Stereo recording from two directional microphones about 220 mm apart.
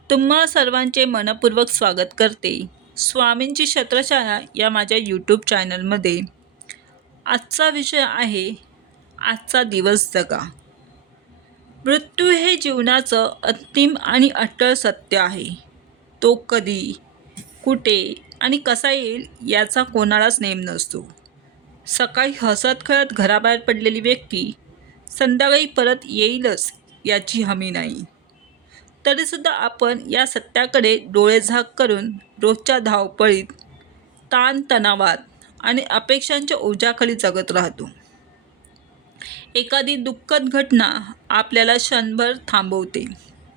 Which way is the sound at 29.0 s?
45° right (ahead or behind).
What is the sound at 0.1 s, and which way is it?
Speech, 40° right (ahead or behind).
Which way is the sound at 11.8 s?
50° right (ahead or behind).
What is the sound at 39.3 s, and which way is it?
Speech, 45° right (ahead or behind).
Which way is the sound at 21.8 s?
45° right (ahead or behind).